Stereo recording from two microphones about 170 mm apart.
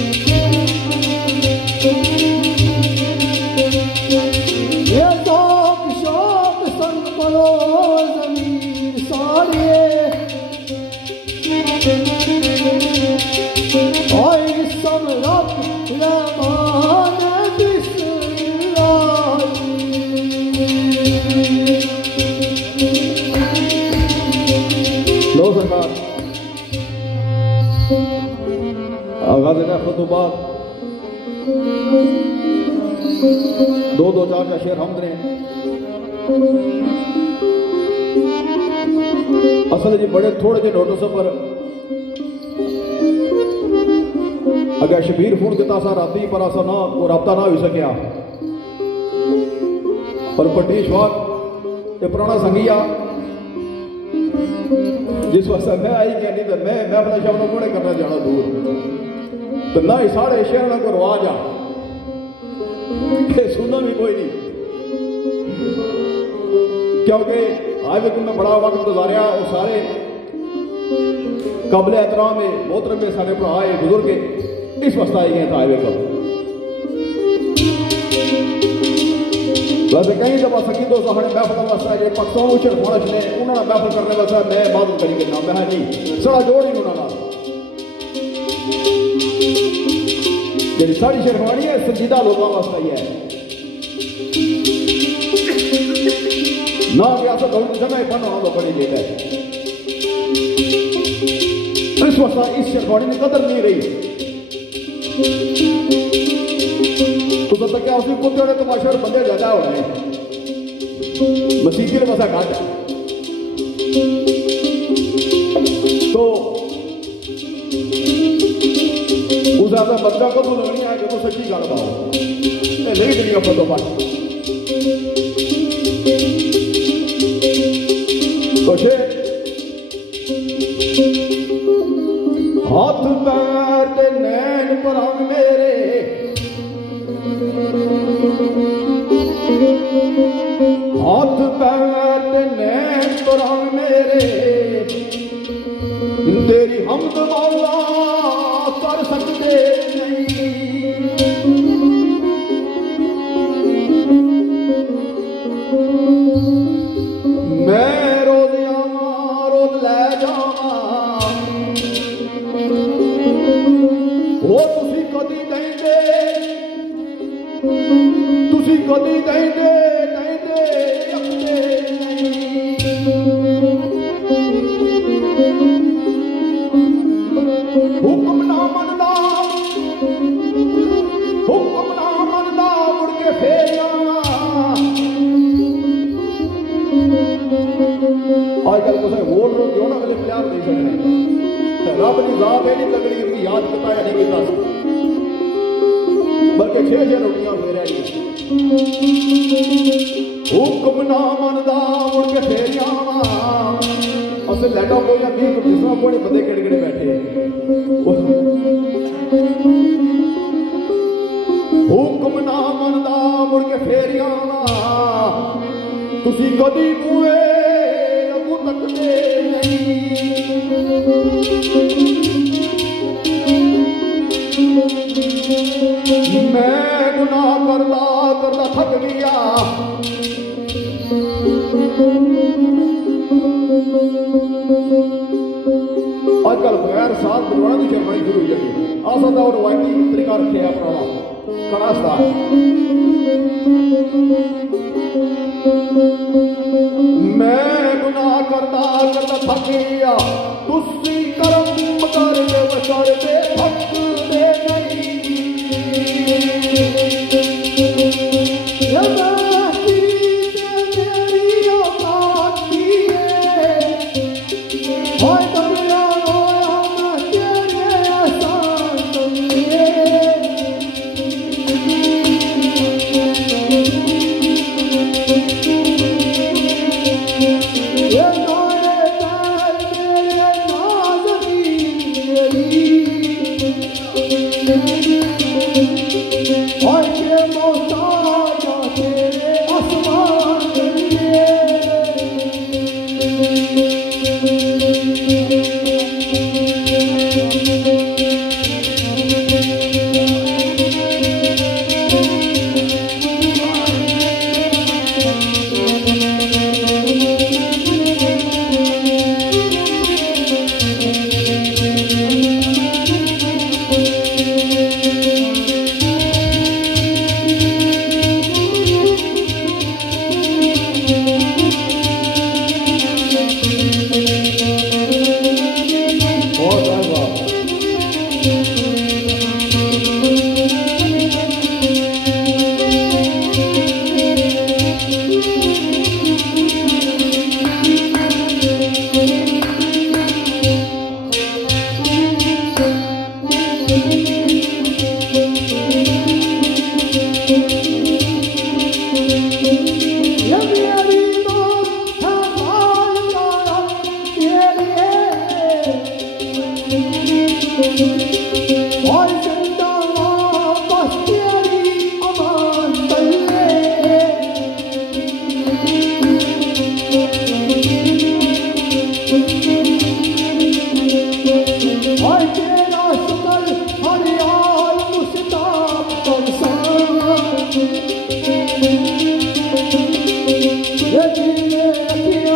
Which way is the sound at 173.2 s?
30° left (ahead or behind).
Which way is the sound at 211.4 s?
30° left (ahead or behind).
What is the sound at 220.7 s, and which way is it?
Music, 30° left (ahead or behind).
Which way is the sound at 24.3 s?
30° left (ahead or behind).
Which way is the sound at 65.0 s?
30° left (ahead or behind).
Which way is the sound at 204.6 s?
30° left (ahead or behind).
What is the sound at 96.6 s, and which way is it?
Speech, 30° left (ahead or behind).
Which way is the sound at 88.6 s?
30° left (ahead or behind).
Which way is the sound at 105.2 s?
30° left (ahead or behind).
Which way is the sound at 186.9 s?
30° left (ahead or behind).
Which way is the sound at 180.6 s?
30° left (ahead or behind).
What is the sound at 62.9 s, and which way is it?
Speech, 30° left (ahead or behind).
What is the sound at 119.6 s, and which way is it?
Music, 30° left (ahead or behind).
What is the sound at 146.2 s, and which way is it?
Music, 30° left (ahead or behind).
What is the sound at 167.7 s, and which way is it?
Music, 30° left (ahead or behind).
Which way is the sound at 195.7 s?
30° left (ahead or behind).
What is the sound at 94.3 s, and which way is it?
Music, 30° left (ahead or behind).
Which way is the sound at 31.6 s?
30° left (ahead or behind).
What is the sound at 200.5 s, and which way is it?
Music, 30° left (ahead or behind).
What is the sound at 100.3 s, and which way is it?
Music, 30° left (ahead or behind).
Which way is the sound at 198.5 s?
30° left (ahead or behind).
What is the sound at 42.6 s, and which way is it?
Music, 30° left (ahead or behind).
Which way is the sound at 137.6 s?
30° left (ahead or behind).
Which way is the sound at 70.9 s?
30° left (ahead or behind).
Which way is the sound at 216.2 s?
30° left (ahead or behind).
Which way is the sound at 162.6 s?
30° left (ahead or behind).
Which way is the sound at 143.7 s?
30° left (ahead or behind).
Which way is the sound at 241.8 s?
30° left (ahead or behind).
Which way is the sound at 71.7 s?
30° left (ahead or behind).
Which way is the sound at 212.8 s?
30° left (ahead or behind).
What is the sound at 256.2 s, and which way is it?
Music, 30° left (ahead or behind).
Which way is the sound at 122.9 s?
30° left (ahead or behind).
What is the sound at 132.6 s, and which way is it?
Music, 30° left (ahead or behind).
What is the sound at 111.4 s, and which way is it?
Speech, 30° left (ahead or behind).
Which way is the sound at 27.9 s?
30° left (ahead or behind).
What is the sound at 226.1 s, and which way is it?
Music, 30° left (ahead or behind).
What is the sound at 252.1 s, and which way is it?
Music, 30° left (ahead or behind).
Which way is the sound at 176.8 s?
30° left (ahead or behind).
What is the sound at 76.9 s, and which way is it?
Music, 30° left (ahead or behind).